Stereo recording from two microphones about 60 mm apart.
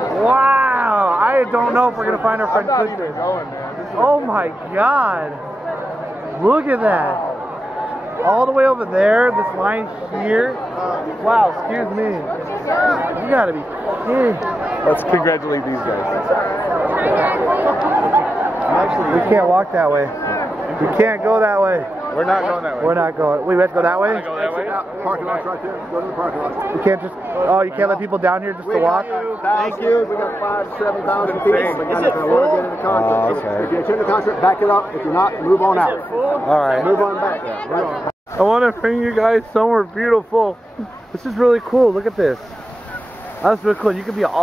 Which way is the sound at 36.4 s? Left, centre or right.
Centre.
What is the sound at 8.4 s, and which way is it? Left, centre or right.
A man's voice, centre.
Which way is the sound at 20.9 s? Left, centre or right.
Right.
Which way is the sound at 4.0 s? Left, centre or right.
Right.